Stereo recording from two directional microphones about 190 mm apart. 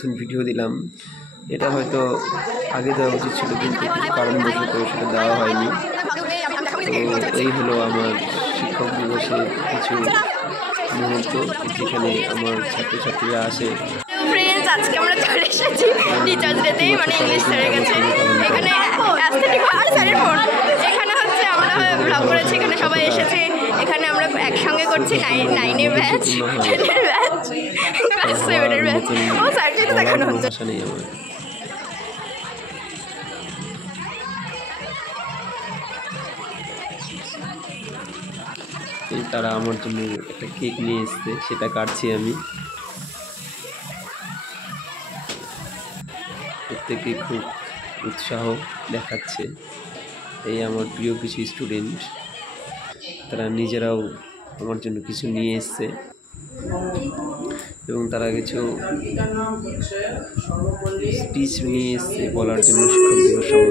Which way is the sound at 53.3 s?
Centre (ahead or behind).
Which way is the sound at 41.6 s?
5° left (ahead or behind).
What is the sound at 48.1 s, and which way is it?
Speech, 5° left (ahead or behind).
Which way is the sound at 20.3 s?
5° right (ahead or behind).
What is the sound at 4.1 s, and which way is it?
Speech, centre (ahead or behind).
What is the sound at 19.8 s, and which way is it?
A woman's voice, 20° right (ahead or behind).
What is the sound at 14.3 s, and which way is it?
A woman's voice, 10° right (ahead or behind).